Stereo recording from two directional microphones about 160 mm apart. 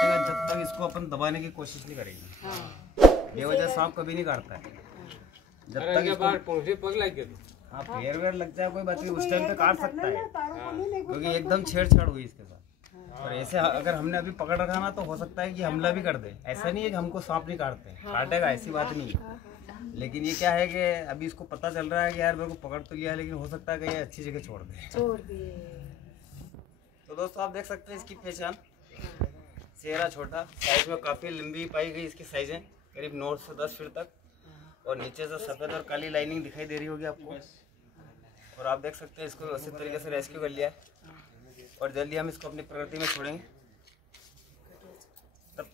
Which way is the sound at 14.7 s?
Centre (ahead or behind).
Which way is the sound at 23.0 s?
10° left (ahead or behind).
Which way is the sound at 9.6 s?
55° right (ahead or behind).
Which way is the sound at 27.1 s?
10° left (ahead or behind).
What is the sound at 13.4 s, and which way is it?
Speech, 40° right (ahead or behind).